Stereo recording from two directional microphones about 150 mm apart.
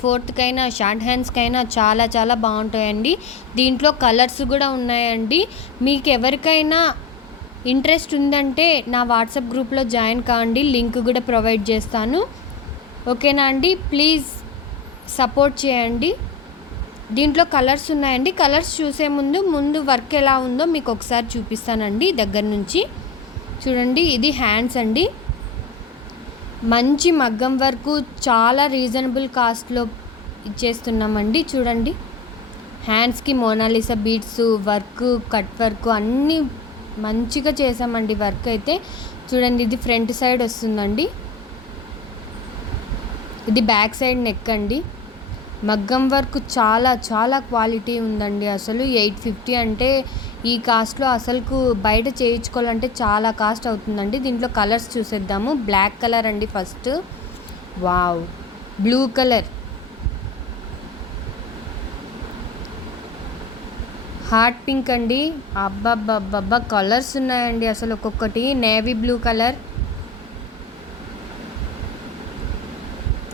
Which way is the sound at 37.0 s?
30° left (ahead or behind).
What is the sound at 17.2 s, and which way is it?
A woman's voice, 35° left (ahead or behind).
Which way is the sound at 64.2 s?
25° left (ahead or behind).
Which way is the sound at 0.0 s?
45° left (ahead or behind).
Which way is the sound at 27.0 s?
30° left (ahead or behind).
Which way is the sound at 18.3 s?
35° left (ahead or behind).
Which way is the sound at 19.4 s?
25° left (ahead or behind).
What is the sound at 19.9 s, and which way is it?
A woman's voice, 35° left (ahead or behind).